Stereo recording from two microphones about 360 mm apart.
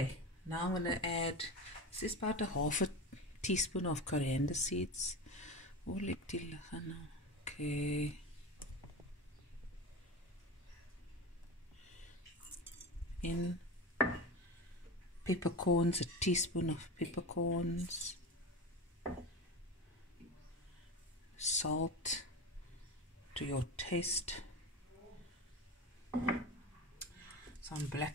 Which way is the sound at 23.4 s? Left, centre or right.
Left.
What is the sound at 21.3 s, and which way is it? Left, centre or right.
Speech, centre.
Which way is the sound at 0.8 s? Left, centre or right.
Centre.